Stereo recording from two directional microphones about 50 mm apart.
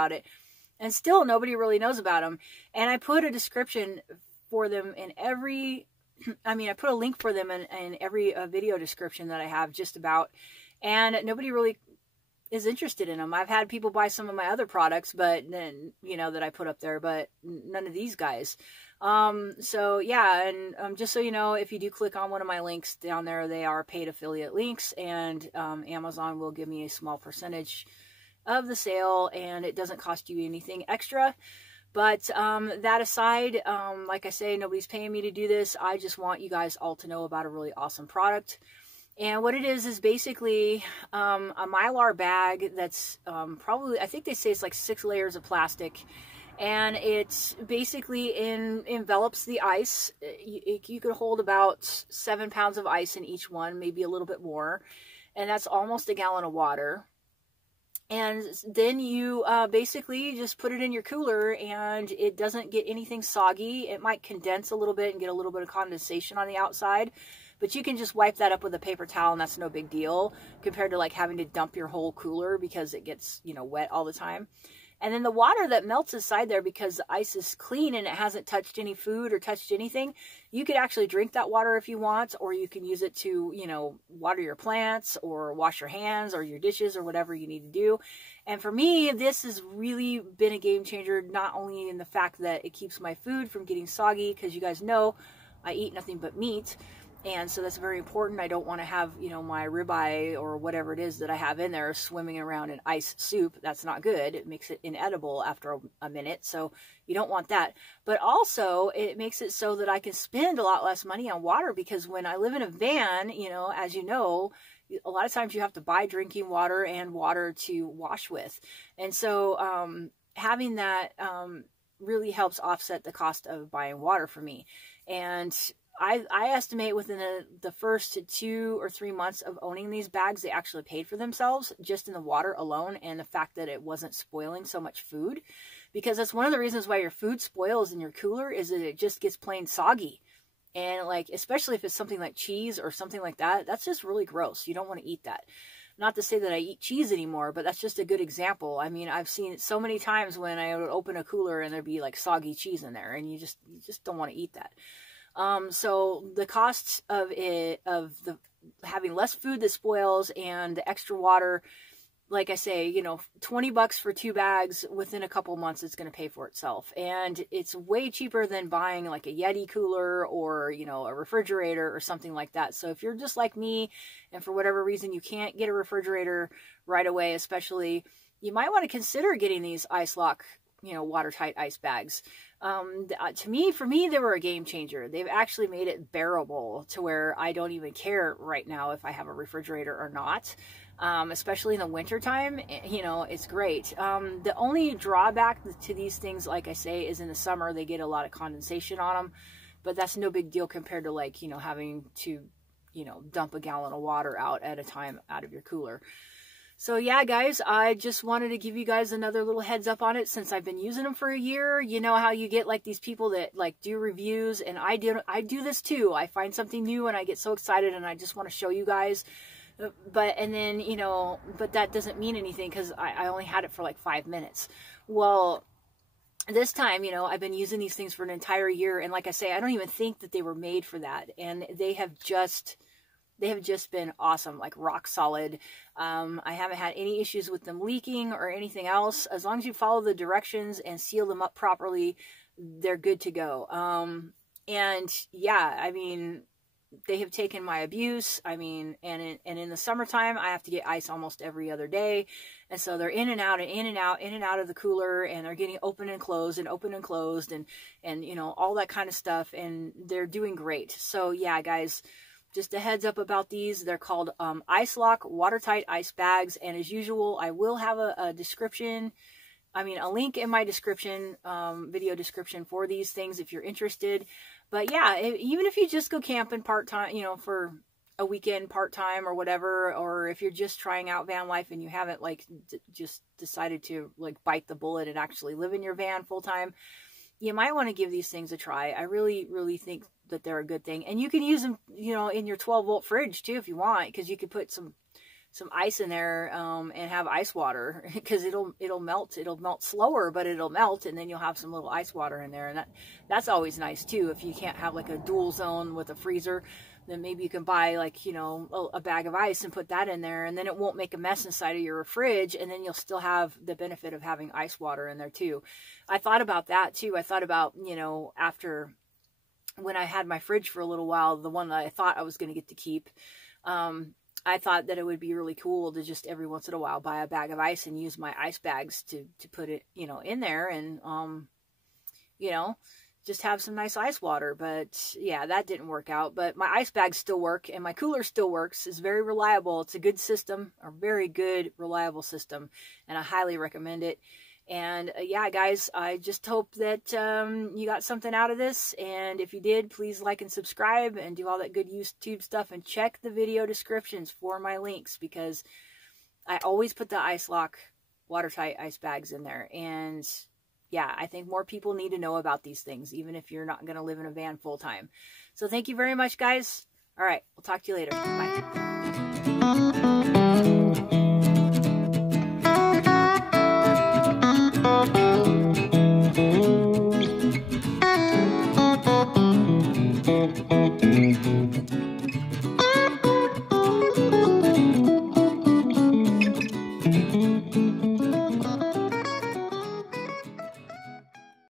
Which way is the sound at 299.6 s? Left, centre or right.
Right.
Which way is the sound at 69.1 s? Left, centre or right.
Right.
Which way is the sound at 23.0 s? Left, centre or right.
Right.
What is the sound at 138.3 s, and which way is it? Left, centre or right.
Speech, right.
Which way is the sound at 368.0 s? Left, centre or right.
Centre.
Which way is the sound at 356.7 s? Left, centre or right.
Right.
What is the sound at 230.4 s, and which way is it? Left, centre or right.
Speech, right.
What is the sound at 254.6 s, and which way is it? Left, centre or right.
Speech, right.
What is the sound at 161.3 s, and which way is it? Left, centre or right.
Speech, right.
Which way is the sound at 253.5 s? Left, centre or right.
Right.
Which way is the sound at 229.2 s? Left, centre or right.
Right.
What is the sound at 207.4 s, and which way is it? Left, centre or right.
Speech, right.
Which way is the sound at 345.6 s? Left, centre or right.
Centre.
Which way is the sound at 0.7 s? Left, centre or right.
Right.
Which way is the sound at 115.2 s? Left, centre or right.
Right.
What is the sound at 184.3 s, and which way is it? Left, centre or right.
Speech, right.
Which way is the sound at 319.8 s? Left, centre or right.
Right.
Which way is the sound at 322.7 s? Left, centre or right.
Right.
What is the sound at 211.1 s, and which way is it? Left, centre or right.
A woman's voice, right.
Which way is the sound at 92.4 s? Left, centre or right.
Right.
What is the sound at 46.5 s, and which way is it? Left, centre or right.
Speech, right.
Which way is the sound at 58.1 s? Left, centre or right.
Right.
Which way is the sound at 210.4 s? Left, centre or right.
Right.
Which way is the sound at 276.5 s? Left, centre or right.
Right.